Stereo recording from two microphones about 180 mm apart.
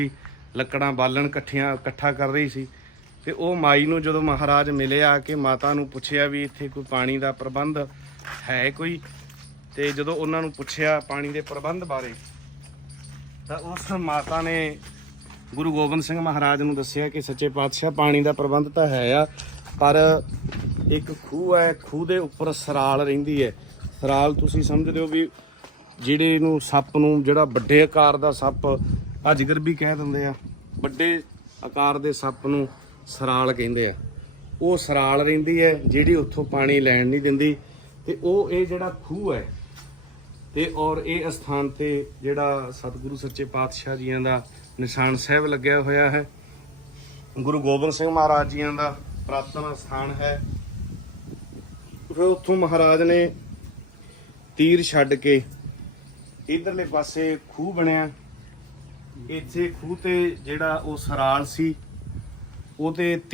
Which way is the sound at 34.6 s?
60° right (ahead or behind).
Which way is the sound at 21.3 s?
50° right (ahead or behind).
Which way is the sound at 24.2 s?
35° right (ahead or behind).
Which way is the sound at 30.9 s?
40° right (ahead or behind).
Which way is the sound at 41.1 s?
35° right (ahead or behind).